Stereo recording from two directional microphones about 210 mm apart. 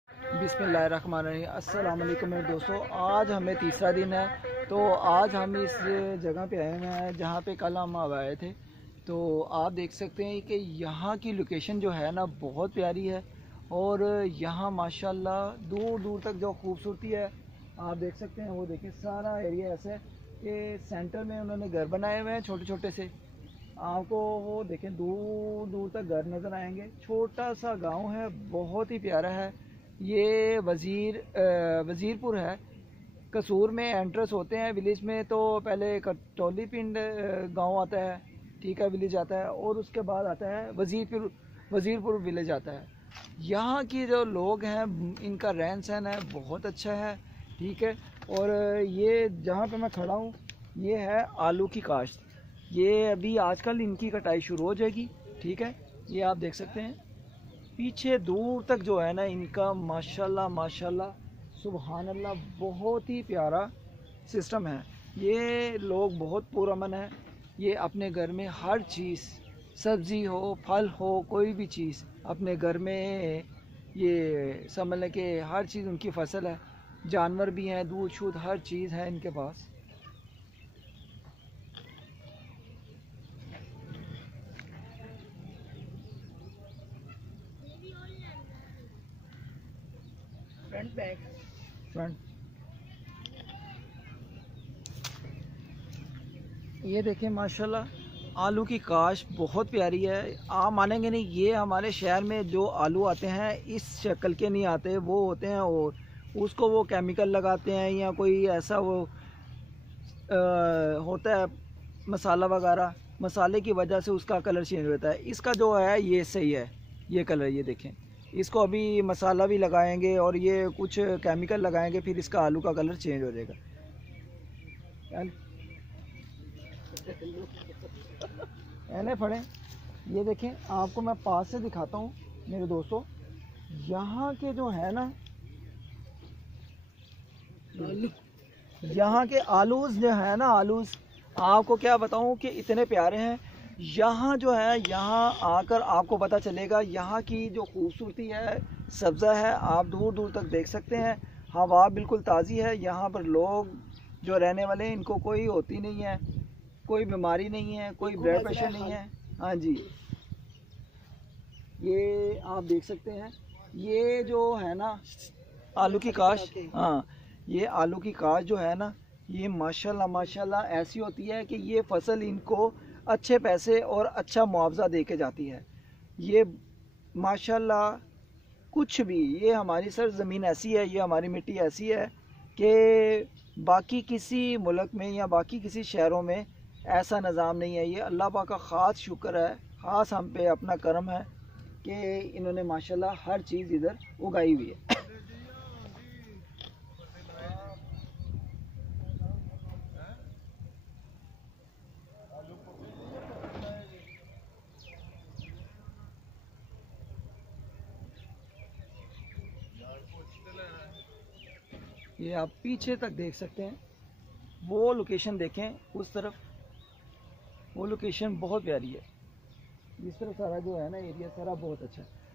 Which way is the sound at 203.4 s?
Centre (ahead or behind).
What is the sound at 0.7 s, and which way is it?
Speech, 5° right (ahead or behind).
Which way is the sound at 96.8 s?
15° right (ahead or behind).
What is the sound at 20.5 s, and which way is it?
Speech, 10° right (ahead or behind).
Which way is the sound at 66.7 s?
5° right (ahead or behind).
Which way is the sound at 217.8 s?
5° left (ahead or behind).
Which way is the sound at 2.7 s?
5° right (ahead or behind).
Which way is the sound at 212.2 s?
5° left (ahead or behind).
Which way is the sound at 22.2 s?
10° right (ahead or behind).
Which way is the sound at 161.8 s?
Centre (ahead or behind).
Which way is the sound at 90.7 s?
40° right (ahead or behind).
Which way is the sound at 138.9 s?
10° right (ahead or behind).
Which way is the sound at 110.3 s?
Centre (ahead or behind).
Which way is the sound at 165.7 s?
Centre (ahead or behind).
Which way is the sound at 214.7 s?
5° left (ahead or behind).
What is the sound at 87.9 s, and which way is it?
Vehicle, 55° left (ahead or behind).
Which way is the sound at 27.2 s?
5° right (ahead or behind).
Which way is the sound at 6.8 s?
10° left (ahead or behind).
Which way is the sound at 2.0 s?
55° left (ahead or behind).